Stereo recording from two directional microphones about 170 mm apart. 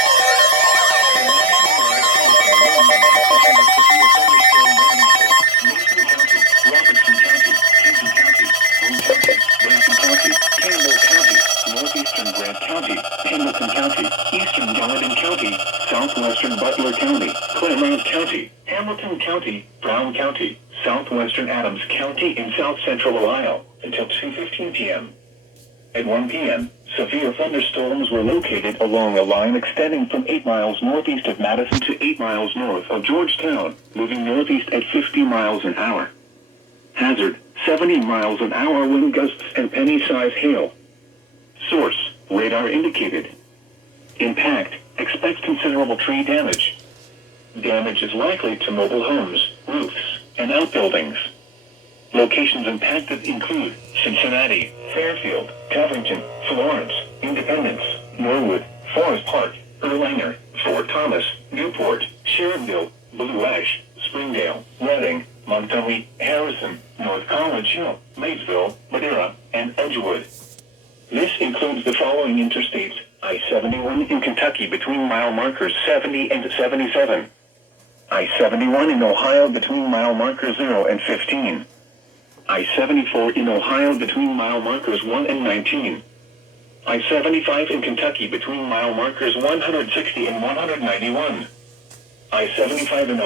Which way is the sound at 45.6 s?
25° right (ahead or behind).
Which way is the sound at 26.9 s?
40° right (ahead or behind).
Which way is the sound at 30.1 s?
25° left (ahead or behind).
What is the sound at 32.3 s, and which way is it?
Speech, 5° left (ahead or behind).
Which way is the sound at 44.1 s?
Centre (ahead or behind).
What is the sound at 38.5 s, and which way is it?
Speech, 10° left (ahead or behind).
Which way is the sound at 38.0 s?
10° right (ahead or behind).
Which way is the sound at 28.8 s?
20° left (ahead or behind).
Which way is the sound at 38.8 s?
20° left (ahead or behind).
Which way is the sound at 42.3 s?
5° right (ahead or behind).